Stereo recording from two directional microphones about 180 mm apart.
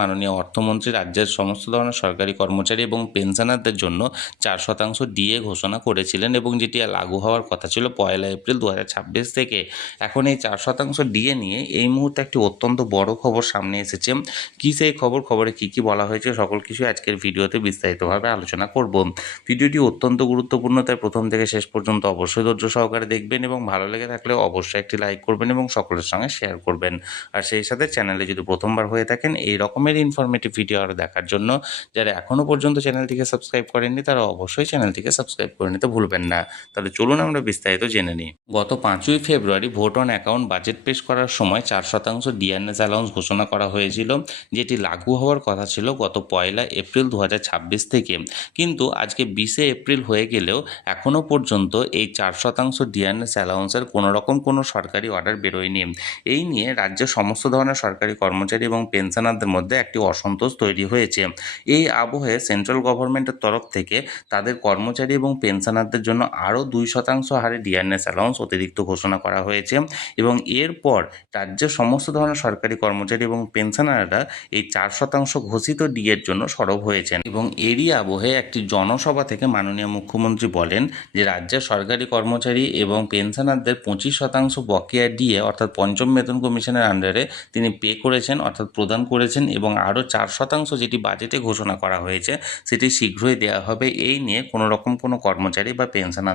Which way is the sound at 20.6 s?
15° left (ahead or behind).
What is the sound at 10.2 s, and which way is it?
Speech, 40° left (ahead or behind).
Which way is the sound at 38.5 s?
30° left (ahead or behind).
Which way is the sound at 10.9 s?
15° left (ahead or behind).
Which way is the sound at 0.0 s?
35° left (ahead or behind).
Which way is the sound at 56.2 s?
15° left (ahead or behind).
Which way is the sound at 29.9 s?
40° left (ahead or behind).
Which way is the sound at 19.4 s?
20° left (ahead or behind).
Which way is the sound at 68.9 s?
25° left (ahead or behind).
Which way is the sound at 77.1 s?
25° left (ahead or behind).